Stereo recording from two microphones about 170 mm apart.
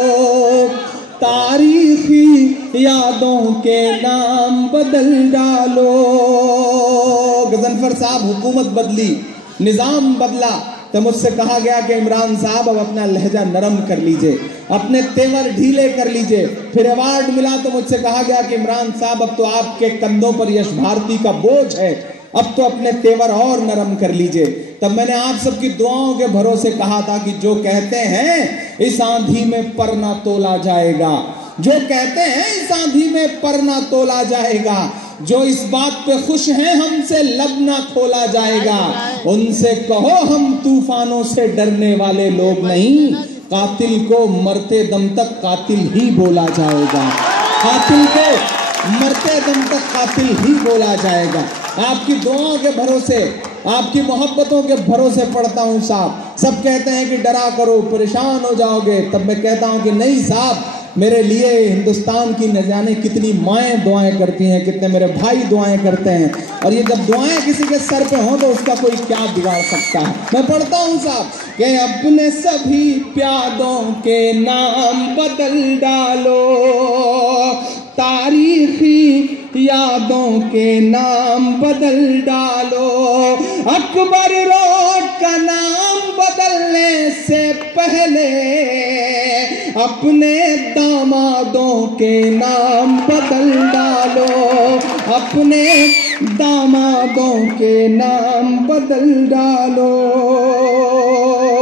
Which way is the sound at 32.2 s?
40° right (ahead or behind).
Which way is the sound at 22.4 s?
40° right (ahead or behind).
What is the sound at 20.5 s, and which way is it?
A man's voice, 40° right (ahead or behind).